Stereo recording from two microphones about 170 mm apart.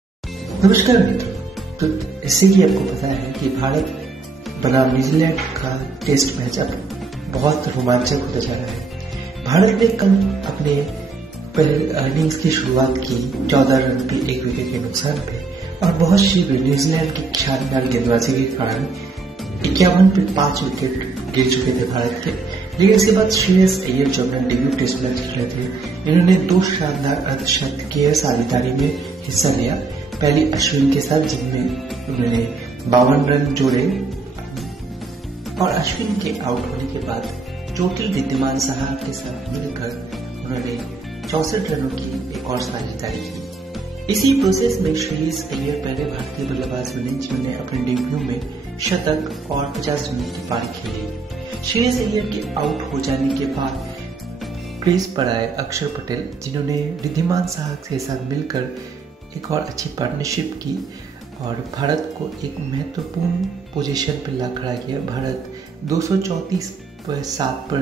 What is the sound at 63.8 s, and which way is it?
Speech, 20° right (ahead or behind).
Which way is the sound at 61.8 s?
25° right (ahead or behind).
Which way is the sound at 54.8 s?
25° right (ahead or behind).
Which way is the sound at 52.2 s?
Centre (ahead or behind).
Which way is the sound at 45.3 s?
Centre (ahead or behind).